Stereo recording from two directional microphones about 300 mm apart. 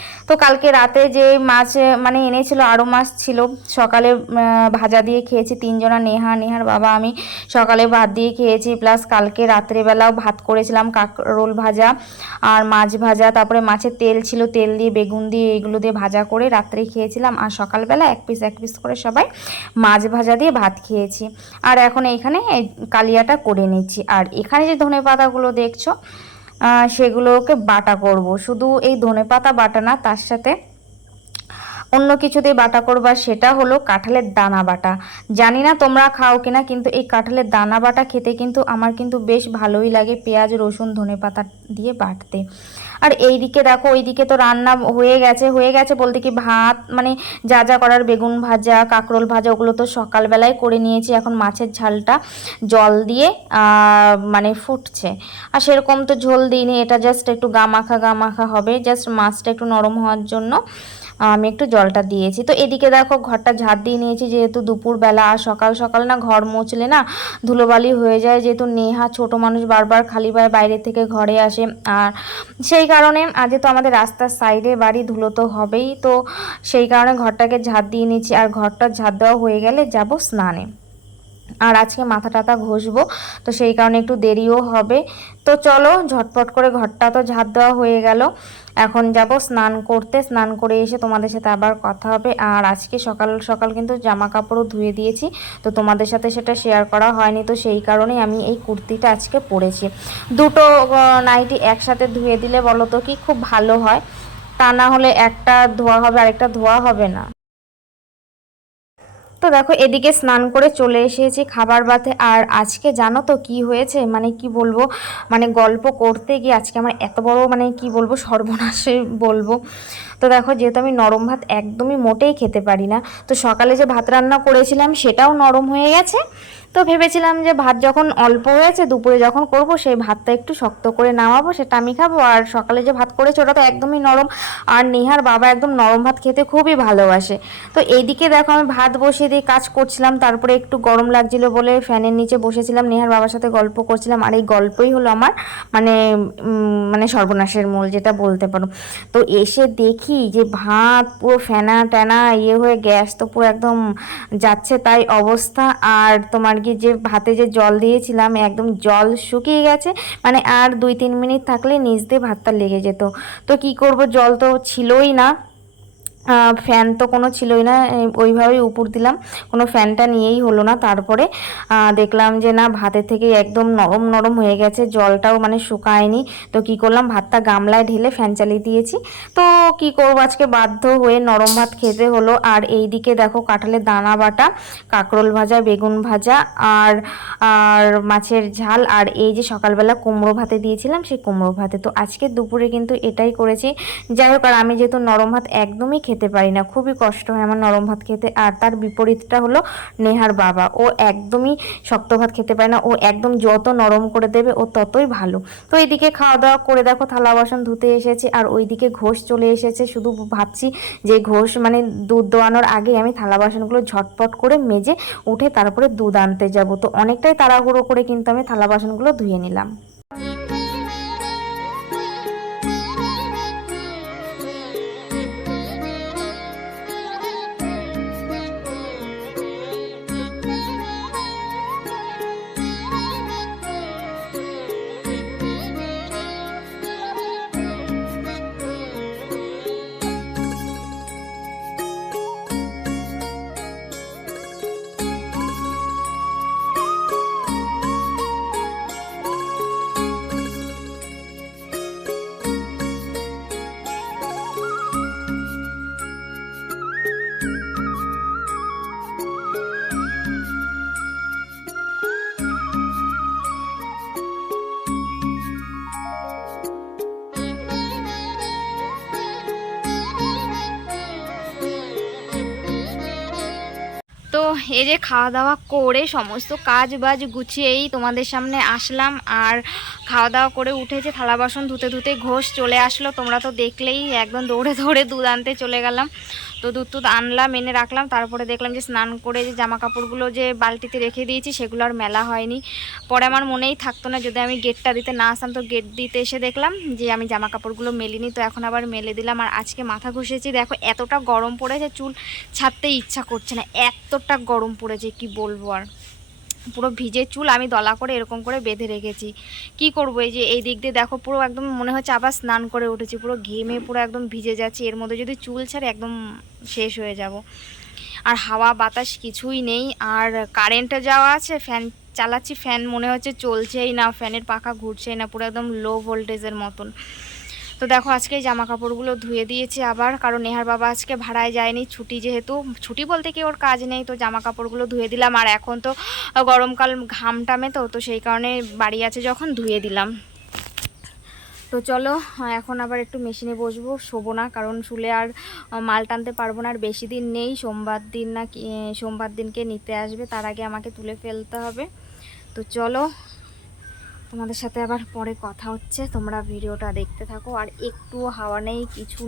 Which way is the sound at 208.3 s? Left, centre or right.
Right.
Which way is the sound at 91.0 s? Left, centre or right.
Right.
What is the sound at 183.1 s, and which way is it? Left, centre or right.
A woman's voice, right.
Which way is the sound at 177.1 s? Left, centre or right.
Right.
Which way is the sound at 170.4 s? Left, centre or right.
Right.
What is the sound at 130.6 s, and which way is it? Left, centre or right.
A woman's voice, right.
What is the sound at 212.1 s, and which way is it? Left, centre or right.
Speech, right.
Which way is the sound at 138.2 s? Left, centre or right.
Right.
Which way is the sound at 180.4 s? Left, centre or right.
Right.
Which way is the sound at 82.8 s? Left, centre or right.
Centre.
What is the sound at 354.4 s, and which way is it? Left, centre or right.
Speech, centre.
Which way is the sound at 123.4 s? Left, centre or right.
Right.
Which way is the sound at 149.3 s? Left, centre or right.
Centre.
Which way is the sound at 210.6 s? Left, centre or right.
Centre.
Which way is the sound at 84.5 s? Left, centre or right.
Right.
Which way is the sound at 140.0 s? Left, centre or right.
Right.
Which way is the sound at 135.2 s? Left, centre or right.
Right.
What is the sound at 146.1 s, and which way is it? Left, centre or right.
Speech, right.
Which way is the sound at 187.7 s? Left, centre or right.
Right.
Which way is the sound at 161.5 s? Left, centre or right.
Right.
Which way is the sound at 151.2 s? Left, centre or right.
Right.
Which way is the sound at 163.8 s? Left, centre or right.
Right.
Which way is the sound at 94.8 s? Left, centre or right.
Centre.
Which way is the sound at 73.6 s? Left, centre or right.
Right.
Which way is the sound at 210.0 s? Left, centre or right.
Right.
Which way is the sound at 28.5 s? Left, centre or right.
Right.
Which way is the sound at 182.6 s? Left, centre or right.
Centre.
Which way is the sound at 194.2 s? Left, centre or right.
Right.